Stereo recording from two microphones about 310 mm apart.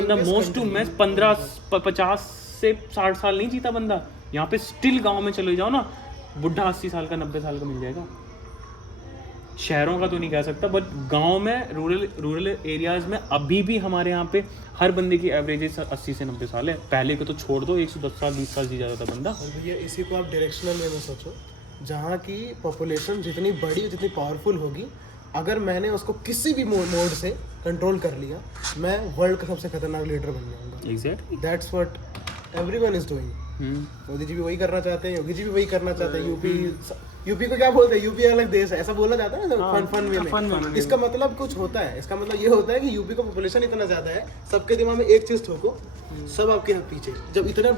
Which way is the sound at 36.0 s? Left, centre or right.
Centre.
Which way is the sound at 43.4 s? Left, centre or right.
Right.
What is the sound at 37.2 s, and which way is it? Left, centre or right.
A man's voice, centre.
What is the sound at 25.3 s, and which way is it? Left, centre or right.
A man's voice, centre.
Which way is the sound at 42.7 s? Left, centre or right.
Centre.